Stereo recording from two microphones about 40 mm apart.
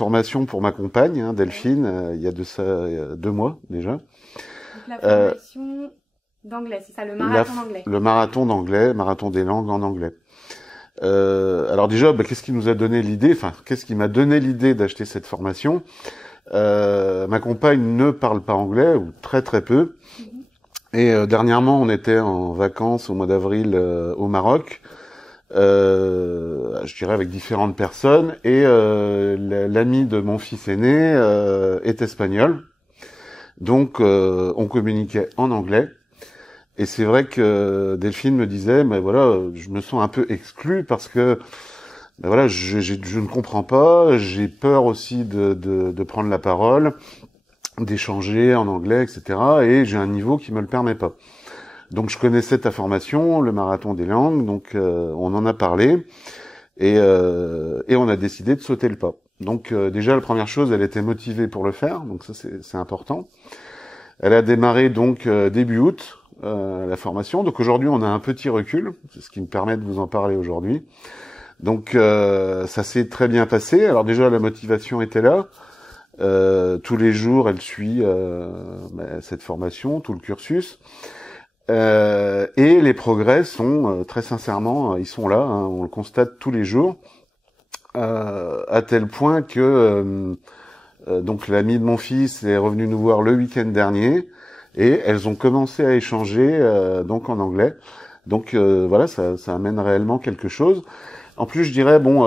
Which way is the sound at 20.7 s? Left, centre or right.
Centre.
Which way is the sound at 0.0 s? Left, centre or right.
Centre.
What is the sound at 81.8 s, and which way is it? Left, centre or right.
Speech, centre.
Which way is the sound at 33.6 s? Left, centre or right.
Centre.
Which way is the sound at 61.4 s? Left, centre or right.
Left.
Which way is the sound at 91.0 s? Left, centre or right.
Left.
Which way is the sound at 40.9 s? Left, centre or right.
Centre.